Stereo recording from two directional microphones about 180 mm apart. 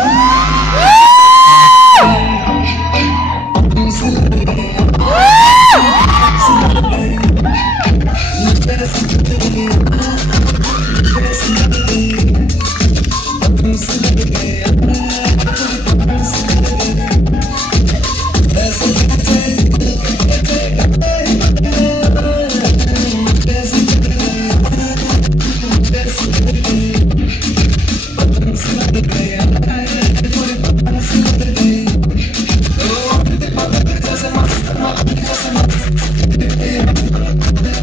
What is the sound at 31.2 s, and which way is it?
Music, 30° left (ahead or behind).